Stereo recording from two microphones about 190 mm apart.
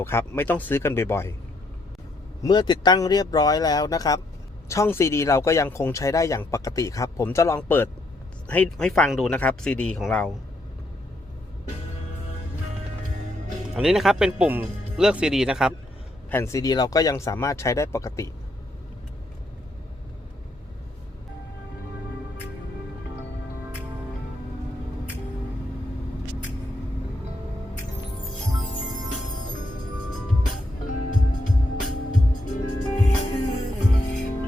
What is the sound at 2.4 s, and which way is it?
Speech, 20° left (ahead or behind).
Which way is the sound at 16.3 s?
15° left (ahead or behind).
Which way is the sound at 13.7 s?
Centre (ahead or behind).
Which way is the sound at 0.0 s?
10° left (ahead or behind).